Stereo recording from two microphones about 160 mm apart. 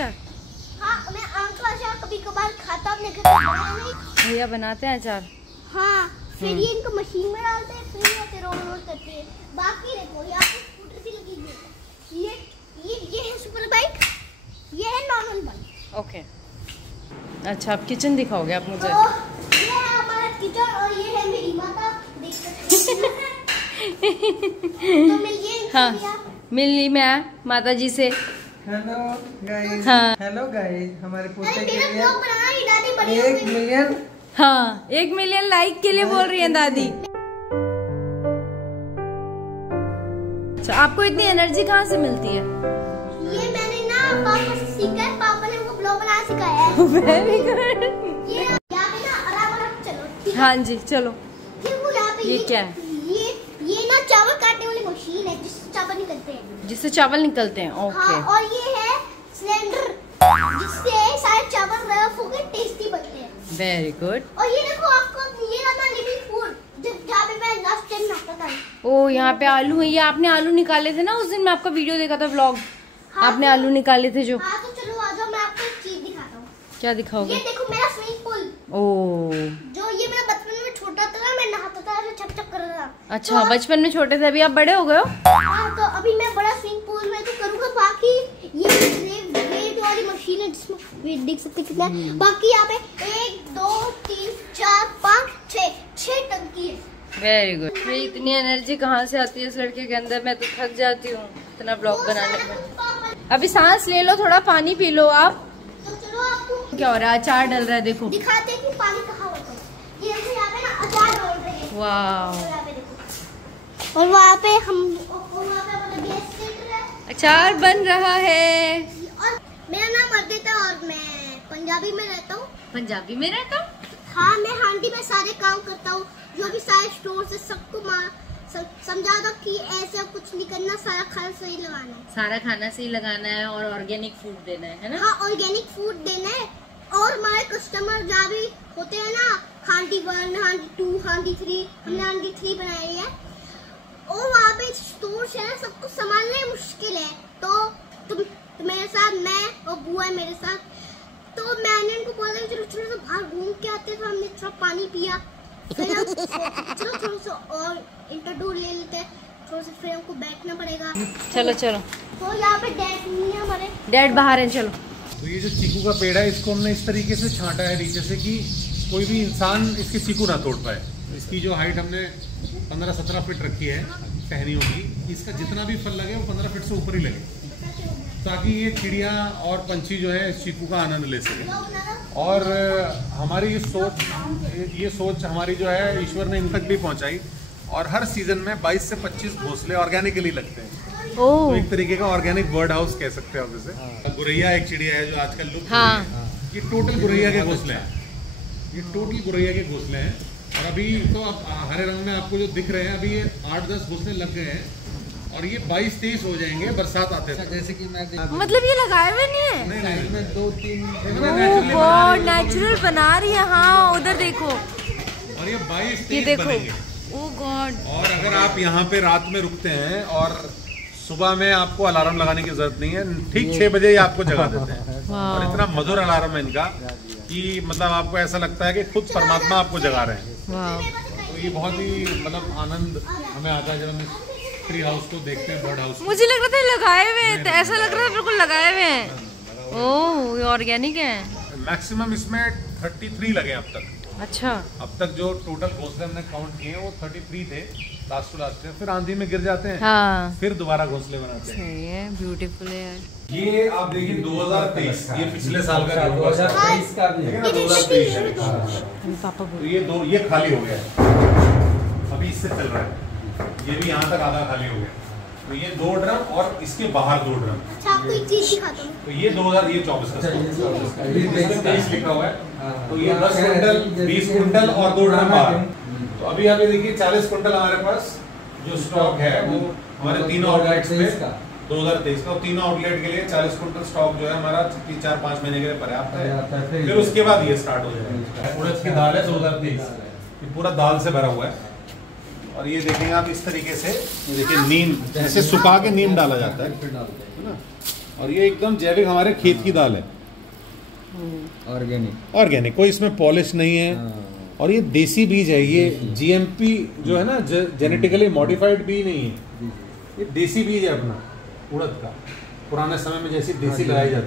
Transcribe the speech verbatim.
हाँ, मैं आम का अचार कभी कभार खाता हूँ, भैया बनाते हैं अचार। हाँ, फिर ये इनको मशीन में डालते हैं, फिर ऐसे रोल रोल करते हैं। बाकी देखो यहाँ पे स्कूटर भी लगी हुई है। ये ये ये है सुपर बाइक, ये है नॉर्मल बाइक। ओके, अच्छा अब किचन दिखाओगे आप मुझे? तो ये है हमारा किचन और ये है मेरी माता, देख सकते हैं। तो मिलिए हाँ, मिली मैं माता जी से। हेलो गाइस, हाँ हेलो गाइस, हमारे पोते के लिए एक मिलियन हाँ एक मिलियन लाइक के लिए बोल रही है दादी। अच्छा, आपको इतनी एनर्जी कहाँ से मिलती है? ये मैंने ना पापा से सीखा है, पापा ने हमको ब्लॉग बनाना सिखाया है। Very good. ये यहाँ पे ना आराम आराम चलो। हाँ जी चलो। ये वो यहाँ पे ये क्या है? ये ये ना चावल काटने वाली मशीन है जिससे चावल निकलते हैं। जिससे चावल निकलते हैं, ओके। हाँ, और ये है सिलेंडर जिससे सारे चावल रफ होकर टेस्टी बनते हैं। Very good. और ये देखो आपको ये ना लिविंग फूड जहाँ पे मैं लास्ट टाइम नाश्ता था। ओ यहाँ पे आलू है, ये आपने आलू निकाले थे ना उस दिन, मैं आपका वीडियो देखा था व्लॉग। हाँ, आपने तो, आलू निकाले थे जो। हाँ तो चलो आ जाओ, मैं आपको एक चीज दिखाता हूँ। क्या दिखाओगे? ये देखो मेरा स्विमिंग पूल। ओ जो ये मेरा बचपन में छोटा था, मैं नहाता था, छक छक कर रहा था। अच्छा, बचपन में छोटे थे, अभी आप बड़े हो गए हो? हाँ, तो अभी मैं बड़ा स्विमिंग पूल में तो करूँगा। बाकी ये वाली मशीन है जिसमें देख सकते कितना है। बाकी यहाँ पे एक दो तीन चार पाँच छः छः टंकी है। Very good. फिर इतनी एनर्जी कहाँ से आती है इस लड़के के अंदर? मैं तो थक जाती हूँ इतना ब्लॉग बनाने में। अभी सांस ले लो, थोड़ा पानी पी लो आप। तो चलो आपको क्या हो रहा है? अचार डल रहा है, देखो दिखाते हैं कि पानी कहाँ होता है। ये यहाँ पे ना अचार डाल रहे हैं। वाह। और वहाँ पे हम गैस सिलेंडर है, अचार बन रहा है। मेरा नाम अर्दिता और मैं पंजाबी में रहता हूँ। पंजाबी में रहता हूँ? हाँ, मैं हांडी में सारे काम करता हूँ, जो भी सारे स्टोर से सबको समझा दो कि ऐसे कुछ नहीं करना, सारा खाना सही लगाना है। सारा खाना सही लगाना है और ऑर्गेनिक फूड देना है, है ना? हाँ, ऑर्गेनिक फूड देना है। और हमारे कस्टमर जहाँ भी होते हैं ना, हांडी वन, हांडी टू, हांडी थ्री, हमने हांडी थ्री बनाई है। और वहाँ पे स्टोर है ना, सबको संभालना मुश्किल है। तो तुम तो मेरे साथ, मैं और बुआ है मेरे साथ, तो मैंने उनको बोला चलो थोड़ा सा बाहर घूम के आते, तो हमने थोड़ा पानी पिया, फिर चलो थोड़ा सा और इंटरव्यू ले लेते हैं। तो फिर हमको बैठना पड़ेगा। चलो चलो। तो यहाँ पे डैड नहीं है हमारे, डैड बाहर हैं। चलो। तो ये जो चीकू का पेड़ है इसको हमने इस तरीके से छांटा है नीचे से कि कोई भी इंसान इसके चीकू ना तोड़ पाए। इसकी जो हाइट हमने पंद्रह सत्रह फीट रखी है टहनियों की, इसका जितना भी फल लगे वो पंद्रह फीट से ऊपर ही लगे, ताकि ये चिड़िया और पंछी जो है इस चीकू का आनंद ले सके। और हमारी सोच ये सोच हमारी जो है ईश्वर ने इन तक भी पहुंचाई, और हर सीजन में बाईस से पच्चीस घोंसले ऑर्गेनिकली लगते हैं। तो एक तरीके का ऑर्गेनिक बर्ड हाउस कह सकते हैं आप इसे। गुरैया एक चिड़िया है जो आजकल लुप्त हाँ। है। ये टोटल गुरैया के घोंसले हैं, ये टोटल गुरैया के घोंसले हैं। और अभी तो अब हरे रंग में आपको जो दिख रहे हैं, अभी ये आठ दस घोंसले लग गए हैं और ये बाईस तेईस हो जाएंगे बरसात आते हैं। जैसे कि मैं मतलब ये लगाए हुए नहीं है, नहीं नहीं मैं दो तीन नेचुरल बना रही है। हाँ उधर देखो, और ये बाईस तेईस बनेंगे। ओह गॉड। और अगर आप यहाँ पे रात में रुकते हैं और सुबह में आपको अलार्म लगाने की जरूरत नहीं है, ठीक छह बजे ही आपको जगा देते हैं। और इतना मधुर अलार्म है इनका कि मतलब आपको ऐसा लगता है कि खुद परमात्मा आपको जगा रहे हैं। तो ये बहुत ही मतलब आनंद हमें आता है जब हम ट्री हाउस को देखते हैं, बर्ड हाउस। मुझे लग रहा था लगाए हुए हैं, ऐसा लग रहा था बिल्कुल लगाए हुए हैं। ओह ये ऑर्गेनिक है। मैक्सिमम इसमें तैंतीस लगे अब तक। अच्छा। अब तक जो टोटल घोंसले हमने काउंट किए वो तैंतीस थे लास्ट टू लास्ट में, फिर आंधी में गिर जाते हैं। हाँ। फिर दोबारा घोंसले बनाते हैं। सही है, ब्यूटीफुल है यार। ये आप देखिए दो हज़ार तेईस, ये पिछले साल का दो हज़ार तेईस का भी है, दो हज़ार तेईस है। पापा तो ये दो ये खाली हो गया, अभी इससे चल रहा है। ये भी यहाँ तक आधा खाली हो गया। तो ये दो ड्रम और इसके बाहर दो ड्रम। अच्छा आपको एक चीज दिखाता हूं। तो ये दो हज़ार ये चौबीस का तेईस लिखा हुआ है। तो ये दस क्विंटल, बीस क्विंटल और दो ड्रम बाहर। तो अभी आप ये देखिए चालीस क्विंटल हमारे पास जो स्टॉक है वो हमारे तीनों आउटलेट्स में दो हज़ार तेईस का, तीनों आउटलेट के लिए चालीस क्विंटल स्टॉक जो है हमारा तीन चार पाँच महीने के लिए पर्याप्त है। फिर उसके बाद ये स्टार्ट हो जाएगा। उड़द की दाल है दो हज़ार तेईस, ये पूरा दाल से भरा हुआ है। और ये देखेंगे आप इस तरीके से, ये देखिए नीम ऐसे सुखा के नीम डाला जाता है ना। और ये एकदम जैविक हमारे खेत की दाल है, ऑर्गेनिक ऑर्गेनिक कोई इसमें पॉलिश नहीं है। और ये देसी बीज है, ये जीएमपी जो है ना, जेनेटिकली मॉडिफाइड बीज नहीं है, ये देसी बीज है अपना उड़द का। पुराने समय में जैसी देसी लगाई जाती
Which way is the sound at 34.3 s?
10° left (ahead or behind).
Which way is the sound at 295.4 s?
50° left (ahead or behind).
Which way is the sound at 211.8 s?
5° left (ahead or behind).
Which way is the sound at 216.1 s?
Centre (ahead or behind).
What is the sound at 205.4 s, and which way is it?
Speech, 90° left.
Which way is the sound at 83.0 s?
Centre (ahead or behind).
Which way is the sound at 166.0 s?
Centre (ahead or behind).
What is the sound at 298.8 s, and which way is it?
Speech, 40° left (ahead or behind).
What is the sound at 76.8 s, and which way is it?
Speech, 25° left (ahead or behind).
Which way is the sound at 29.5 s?
5° left (ahead or behind).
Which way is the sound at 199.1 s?
90° left.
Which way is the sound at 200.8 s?
90° left.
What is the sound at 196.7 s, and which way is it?
Speech, 90° left.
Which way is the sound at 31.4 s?
75° left (ahead or behind).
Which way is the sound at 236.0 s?
Centre (ahead or behind).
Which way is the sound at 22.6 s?
5° left (ahead or behind).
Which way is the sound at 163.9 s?
15° left (ahead or behind).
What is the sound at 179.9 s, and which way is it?
Speech, 90° left.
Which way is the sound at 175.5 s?
90° left.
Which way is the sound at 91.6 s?
20° left (ahead or behind).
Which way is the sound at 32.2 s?
65° left (ahead or behind).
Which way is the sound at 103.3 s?
20° left (ahead or behind).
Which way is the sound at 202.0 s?
90° left.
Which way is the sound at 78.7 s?
15° left (ahead or behind).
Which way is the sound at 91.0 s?
35° left (ahead or behind).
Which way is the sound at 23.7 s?
5° left (ahead or behind).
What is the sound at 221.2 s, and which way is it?
A man's voice, centre (ahead or behind).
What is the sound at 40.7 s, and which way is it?
A woman's voice, 15° left (ahead or behind).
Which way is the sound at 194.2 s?
90° left.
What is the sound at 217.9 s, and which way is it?
Speech, 90° left.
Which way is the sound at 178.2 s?
90° left.